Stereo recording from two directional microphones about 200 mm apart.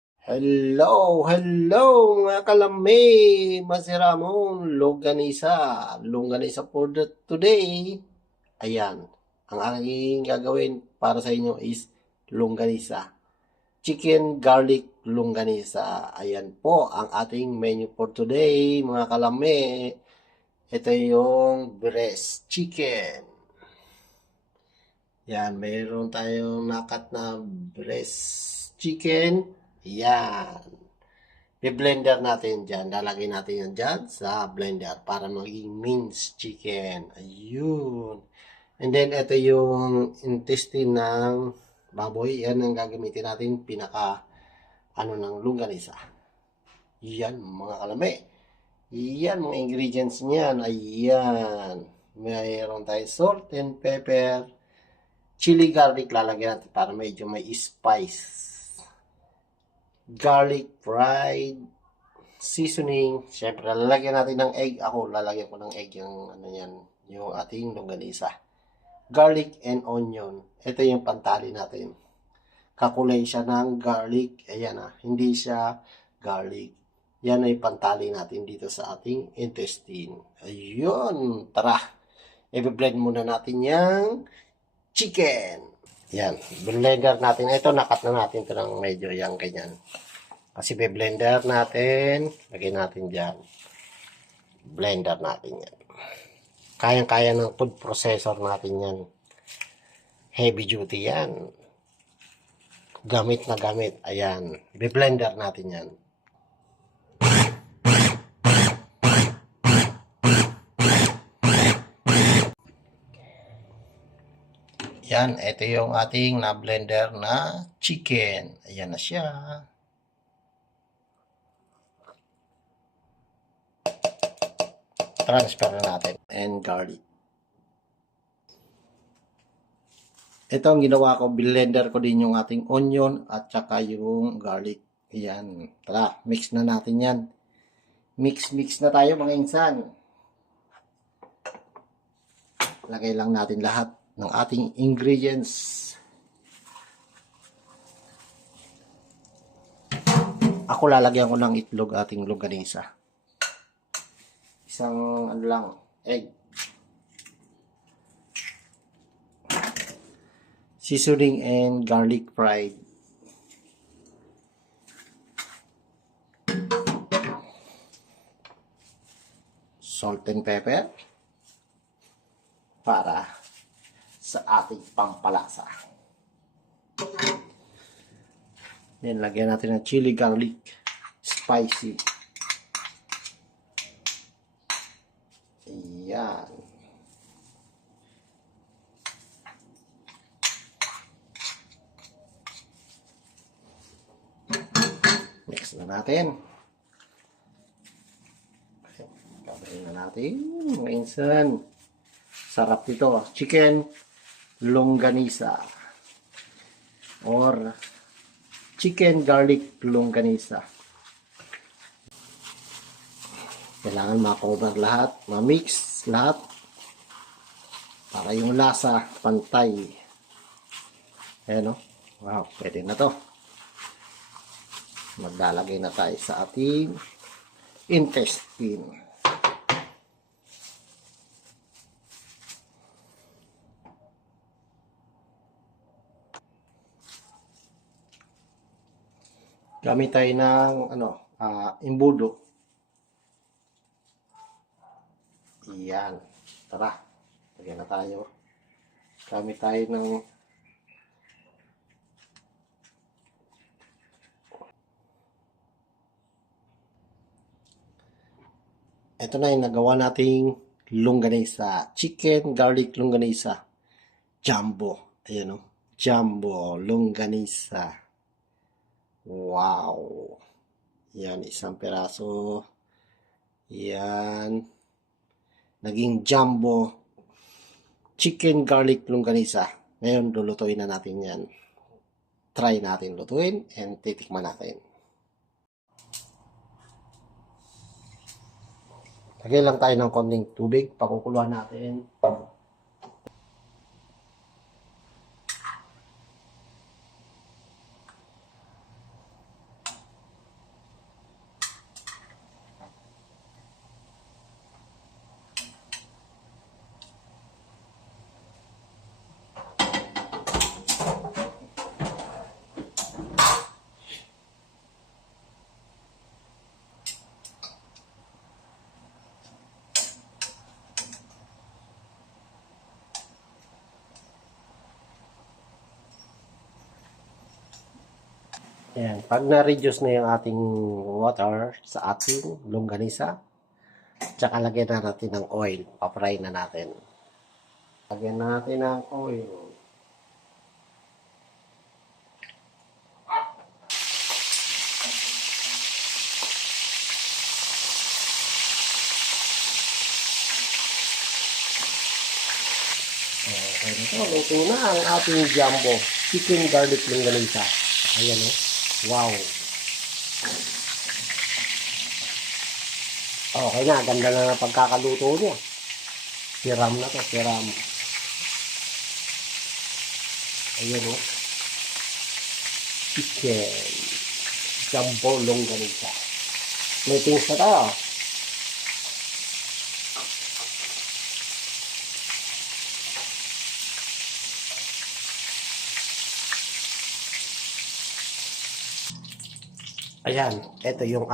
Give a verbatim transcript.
Hello, hello mga kalami, masiramon, longganisa, longganisa for the today. Ayan, ang aking gagawin para sa inyo is longganisa. Chicken garlic longganisa. Ayan po ang ating menu for today mga kalami. Ito yung breast chicken. Yan, mayroon tayong nakat na breast chicken. Yan. I-blender natin dyan. Lalagay natin yan dyan sa blender para maging minced chicken. Ayun. And then, ito yung intestine ng baboy. Yan ang gagamitin natin pinaka ano ng longganisa. Yan mga kalami. Yan mga ingredients niyan. Ayan. Mayroon tayo salt and pepper. Chili garlic lalagyan natin para medyo may spice. Garlic fried seasoning. Siyempre, lalagyan natin ng egg. Ako, lalagyan ko ng egg yung, ano yan, yung ating longganisa. Garlic and onion. Ito yung pantali natin. Kakulay siya ng garlic. Ayan ah, hindi siya garlic. Yan ay pantali natin dito sa ating intestine. Ayun, tara. I-blend muna natin yung chicken. Yan, blender natin. Ito, nakat na natin ito ng medyo yung ganyan. Kasi be-blender natin. Lagyan natin dyan. Blender natin yan. Kayang-kaya ng food processor natin yan. Heavy duty yan. Gamit na gamit. Ayan. Be-blender natin yan. Yan, ito yung ating na-blender na chicken. Ayan na siya. Transfer na natin. And garlic. Ito ang ginawa ko. Blender ko din yung ating onion at saka yung garlic. Ayan. Tara, mix na natin yan. Mix, mix na tayo mga insan. Lagay lang natin lahat ng ating ingredients. Ako lalagyan ko ng itlog ating longganisa. Isang ano lang, egg. Seasoning and garlic fried. Salt and pepper para sa ating pampalasa. Then, lagyan natin ng chili garlic. Spicy. Ayan. Mix na natin. Kakain na natin mga insan. Sarap dito. Chicken longganisa or chicken garlic longganisa. Kailangan ma-cover lahat, ma-mix lahat para yung lasa pantay. Ayan o. Wow, pwede na to. Maglalagay na tayo sa ating intestine. Gamit tayo ng ano, uh, imbudo. Yan. Tara. Lagyan na tayo. Gamit tayo ng ito na yung nagawa nating longganisa. Chicken garlic longganisa. Jumbo. Ayan o. Jumbo longganisa. Wow. Yan, isang peraso. Yan. Naging jumbo chicken garlic longganisa. Ngayon, lulutuin na natin yan. Try natin lutuin and titikman natin. Lagay lang tayo ng konting tubig. Pakukuluan natin. Ayan, pag na-reduce na yung ating water sa ating longganisa, tsaka lagyan na natin ng oil. Pa-fry na natin. Lagyan na natin ng oil. Ayan, ito, luto na ang ating jumbo chicken garlic longganisa. Ayan o. Wow. Okay na, ganda na ng pagkakaluto niya. Siram na to, siram. Ayan o. Chicken. Jumbo longganisa. May things na tayo. Ayan, ito yung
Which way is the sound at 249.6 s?
55° right (ahead or behind).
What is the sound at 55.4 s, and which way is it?
Speech, 10° right (ahead or behind).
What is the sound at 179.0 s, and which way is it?
Speech, 55° right (ahead or behind).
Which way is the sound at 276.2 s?
30° right (ahead or behind).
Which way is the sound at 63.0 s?
15° right (ahead or behind).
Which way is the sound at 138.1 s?
45° right (ahead or behind).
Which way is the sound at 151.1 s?
35° right (ahead or behind).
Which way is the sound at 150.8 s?
10° right (ahead or behind).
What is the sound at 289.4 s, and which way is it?
Speech, 20° right (ahead or behind).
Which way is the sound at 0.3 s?
Centre (ahead or behind).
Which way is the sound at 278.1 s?
40° right (ahead or behind).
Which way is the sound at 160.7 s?
35° right (ahead or behind).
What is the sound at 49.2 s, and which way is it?
Speech, 10° right (ahead or behind).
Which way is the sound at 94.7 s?
20° right (ahead or behind).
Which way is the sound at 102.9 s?
20° right (ahead or behind).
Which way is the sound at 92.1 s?
10° right (ahead or behind).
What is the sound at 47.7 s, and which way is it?
Speech, 10° right (ahead or behind).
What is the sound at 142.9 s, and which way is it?
Speech, 50° right (ahead or behind).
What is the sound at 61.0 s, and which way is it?
Speech, 10° right (ahead or behind).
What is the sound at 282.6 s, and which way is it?
Speech, 30° right (ahead or behind).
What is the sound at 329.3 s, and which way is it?
Speech, 10° right (ahead or behind).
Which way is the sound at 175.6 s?
50° right (ahead or behind).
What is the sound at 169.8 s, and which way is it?
Speech, 40° right (ahead or behind).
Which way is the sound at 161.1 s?
30° right (ahead or behind).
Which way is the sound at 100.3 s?
20° right (ahead or behind).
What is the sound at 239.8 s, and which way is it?
Speech, 50° right (ahead or behind).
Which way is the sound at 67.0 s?
5° right (ahead or behind).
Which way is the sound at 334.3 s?
15° right (ahead or behind).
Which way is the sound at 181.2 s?
50° right (ahead or behind).